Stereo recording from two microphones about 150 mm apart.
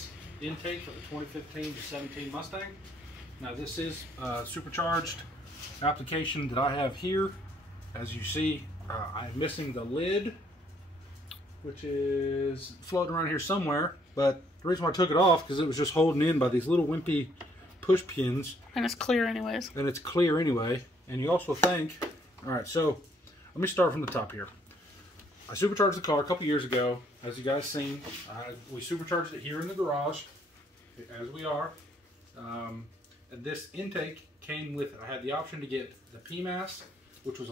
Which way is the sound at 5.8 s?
35° left (ahead or behind).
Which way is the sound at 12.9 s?
20° left (ahead or behind).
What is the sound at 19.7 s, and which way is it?
Speech, 20° left (ahead or behind).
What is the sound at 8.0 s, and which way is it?
Speech, 15° left (ahead or behind).